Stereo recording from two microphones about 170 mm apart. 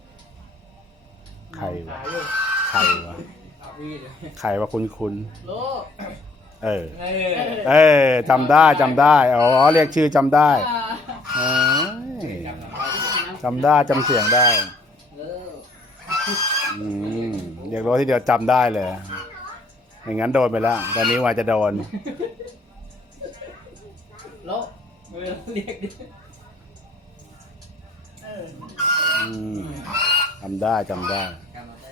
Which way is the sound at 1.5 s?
Centre (ahead or behind).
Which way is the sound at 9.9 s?
5° right (ahead or behind).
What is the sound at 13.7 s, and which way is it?
Speech, centre (ahead or behind).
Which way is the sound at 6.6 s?
5° right (ahead or behind).